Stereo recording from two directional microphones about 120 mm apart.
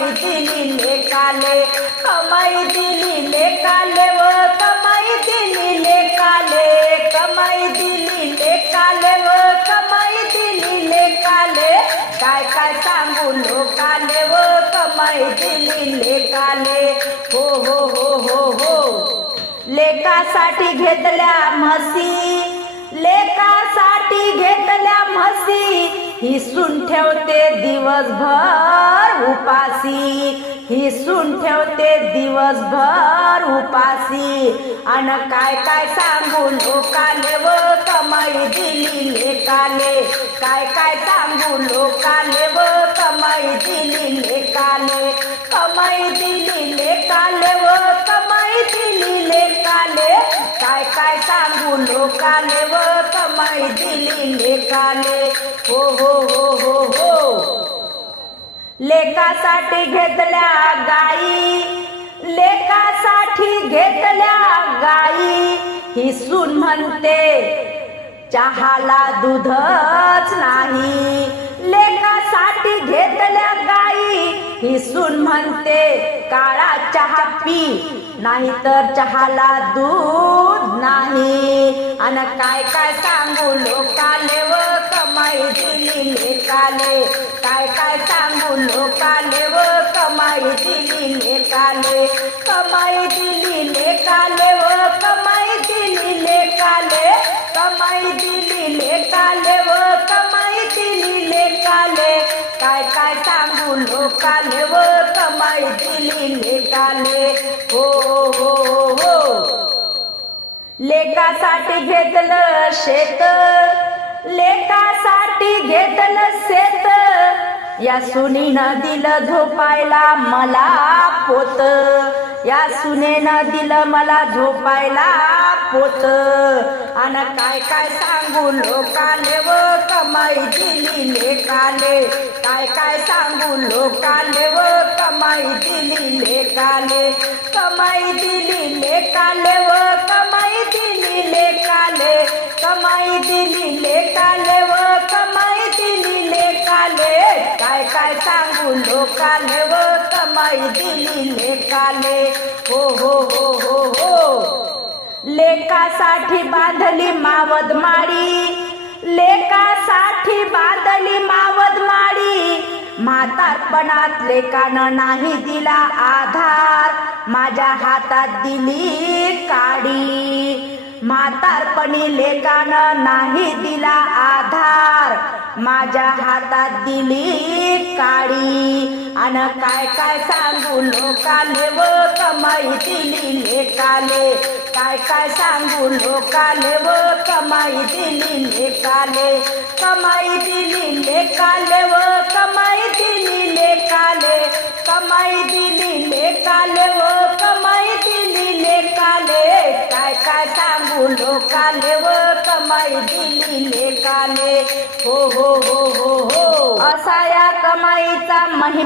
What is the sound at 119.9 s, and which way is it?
Speech, 5° left (ahead or behind).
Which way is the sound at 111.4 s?
25° left (ahead or behind).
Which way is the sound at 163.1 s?
30° left (ahead or behind).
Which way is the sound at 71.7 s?
25° left (ahead or behind).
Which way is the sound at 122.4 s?
25° left (ahead or behind).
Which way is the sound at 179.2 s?
30° left (ahead or behind).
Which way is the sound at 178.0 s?
30° left (ahead or behind).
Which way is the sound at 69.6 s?
20° left (ahead or behind).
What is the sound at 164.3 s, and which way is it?
Music, 25° left (ahead or behind).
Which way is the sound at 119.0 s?
20° left (ahead or behind).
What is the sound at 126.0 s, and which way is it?
Speech, 35° left (ahead or behind).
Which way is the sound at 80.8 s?
25° left (ahead or behind).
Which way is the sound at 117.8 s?
30° left (ahead or behind).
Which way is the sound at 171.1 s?
30° left (ahead or behind).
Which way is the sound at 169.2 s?
30° left (ahead or behind).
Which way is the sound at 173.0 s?
25° left (ahead or behind).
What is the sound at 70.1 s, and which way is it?
Singing, 30° left (ahead or behind).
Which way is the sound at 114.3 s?
25° left (ahead or behind).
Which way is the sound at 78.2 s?
25° left (ahead or behind).